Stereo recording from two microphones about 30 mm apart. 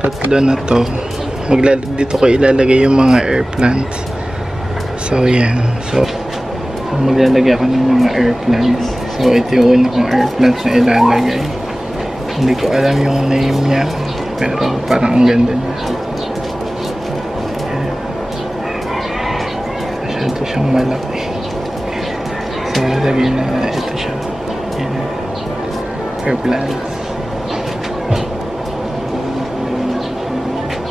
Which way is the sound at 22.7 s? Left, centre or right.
Centre.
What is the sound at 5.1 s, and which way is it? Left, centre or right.
Speech, right.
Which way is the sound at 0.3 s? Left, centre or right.
Right.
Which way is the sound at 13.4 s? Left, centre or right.
Centre.